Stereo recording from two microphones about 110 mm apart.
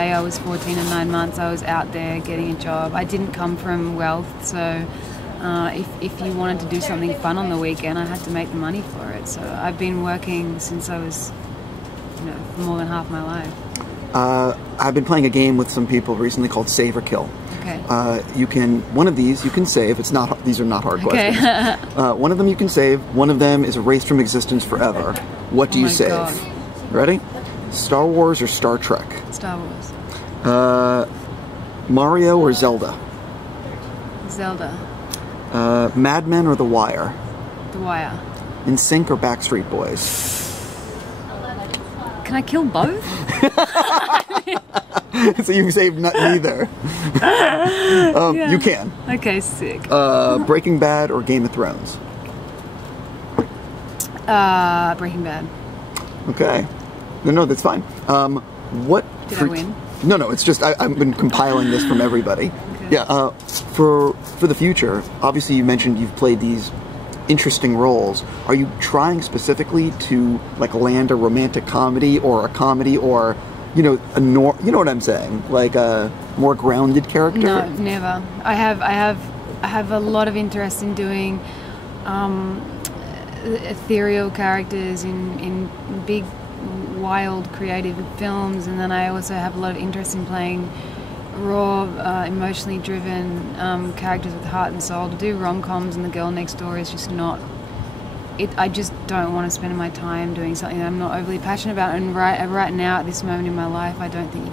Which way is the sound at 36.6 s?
20° right (ahead or behind).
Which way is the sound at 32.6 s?
35° right (ahead or behind).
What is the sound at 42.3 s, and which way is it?
Speech, centre (ahead or behind).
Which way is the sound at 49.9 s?
15° right (ahead or behind).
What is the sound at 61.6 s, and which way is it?
Speech, 5° left (ahead or behind).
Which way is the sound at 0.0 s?
Centre (ahead or behind).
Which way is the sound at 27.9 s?
30° right (ahead or behind).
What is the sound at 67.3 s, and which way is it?
Speech, 35° right (ahead or behind).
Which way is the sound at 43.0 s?
15° right (ahead or behind).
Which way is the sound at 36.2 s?
35° right (ahead or behind).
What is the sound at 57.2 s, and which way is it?
Speech, 20° right (ahead or behind).